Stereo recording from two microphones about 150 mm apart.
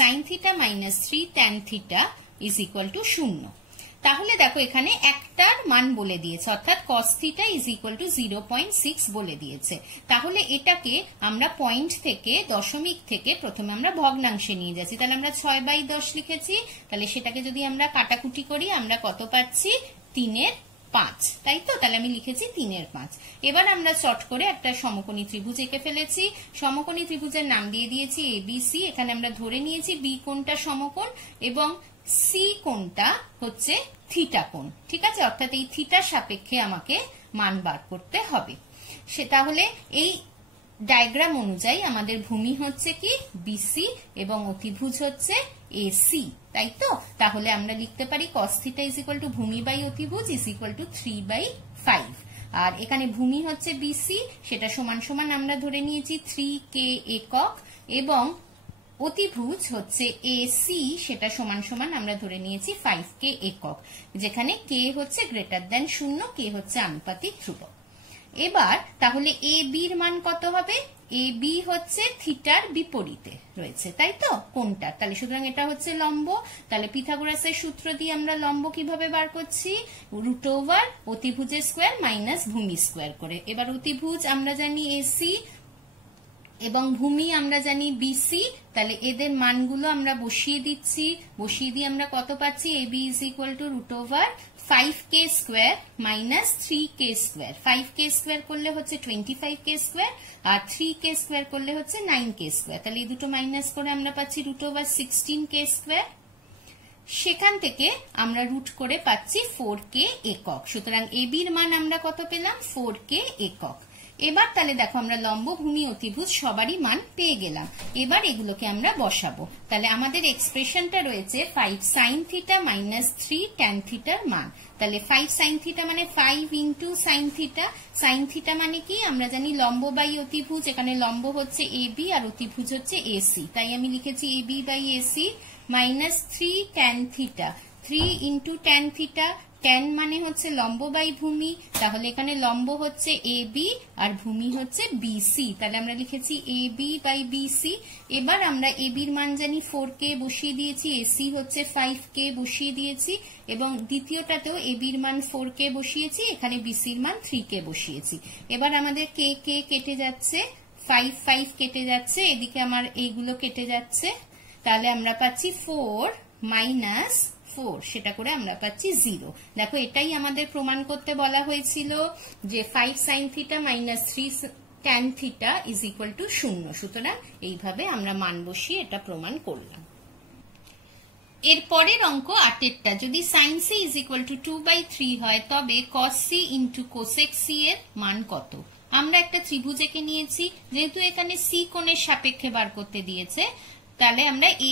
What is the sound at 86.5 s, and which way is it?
A woman's voice, 70° right (ahead or behind).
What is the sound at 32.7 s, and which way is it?
A woman's voice, 65° right (ahead or behind).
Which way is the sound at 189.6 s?
55° right (ahead or behind).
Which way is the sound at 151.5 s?
60° right (ahead or behind).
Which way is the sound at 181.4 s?
55° right (ahead or behind).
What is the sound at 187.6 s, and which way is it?
A woman's voice, 55° right (ahead or behind).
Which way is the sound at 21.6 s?
60° right (ahead or behind).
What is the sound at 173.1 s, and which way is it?
A woman's voice, 65° right (ahead or behind).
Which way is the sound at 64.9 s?
75° right (ahead or behind).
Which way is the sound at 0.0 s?
60° right (ahead or behind).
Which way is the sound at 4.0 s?
60° right (ahead or behind).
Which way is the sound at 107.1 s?
60° right (ahead or behind).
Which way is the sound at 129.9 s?
60° right (ahead or behind).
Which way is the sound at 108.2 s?
60° right (ahead or behind).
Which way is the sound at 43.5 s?
70° right (ahead or behind).